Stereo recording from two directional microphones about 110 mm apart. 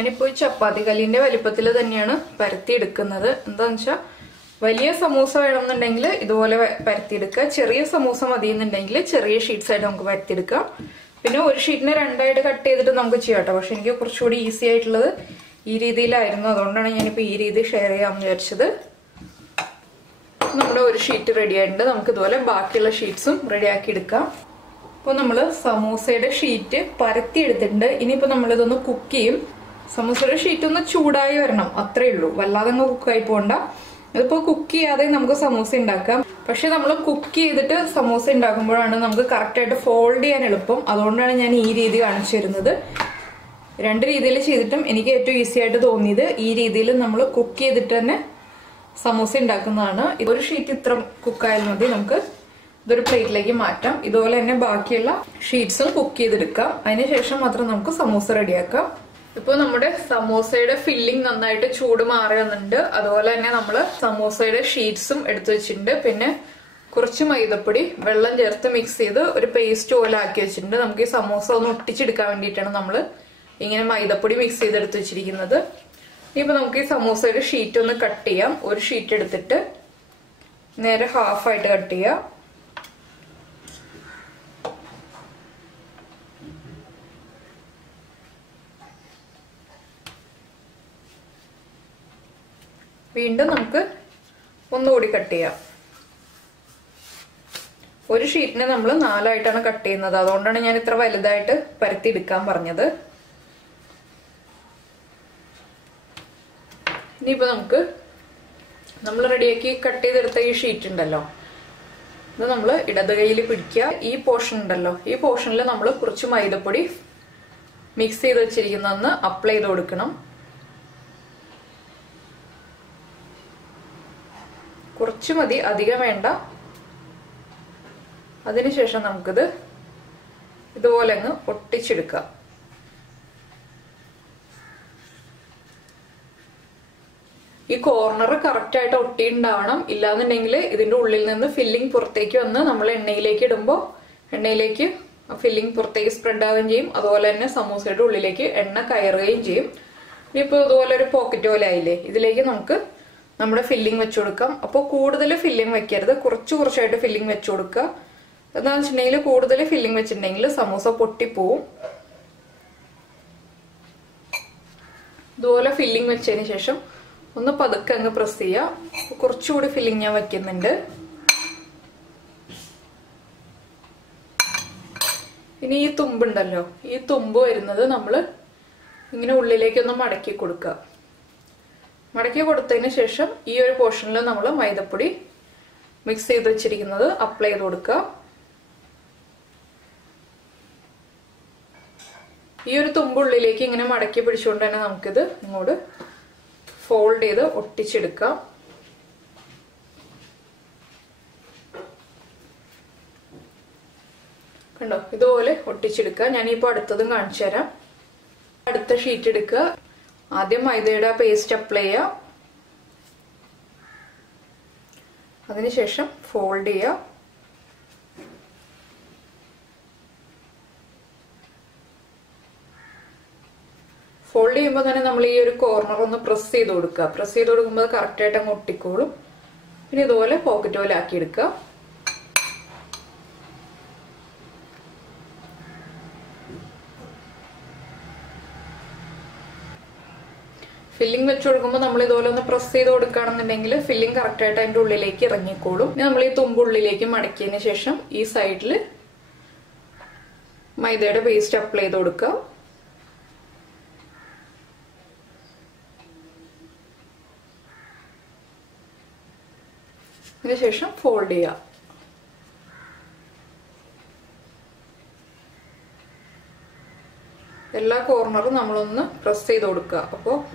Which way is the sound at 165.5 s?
35° left (ahead or behind).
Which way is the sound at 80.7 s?
25° left (ahead or behind).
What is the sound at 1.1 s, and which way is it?
Speech, 25° left (ahead or behind).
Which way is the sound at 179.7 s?
40° left (ahead or behind).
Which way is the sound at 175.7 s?
30° left (ahead or behind).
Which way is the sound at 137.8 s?
35° left (ahead or behind).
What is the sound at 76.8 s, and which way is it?
A woman's voice, 35° left (ahead or behind).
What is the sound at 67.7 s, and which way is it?
Speech, 30° left (ahead or behind).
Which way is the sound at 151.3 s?
35° left (ahead or behind).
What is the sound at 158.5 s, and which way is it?
A woman's voice, 30° left (ahead or behind).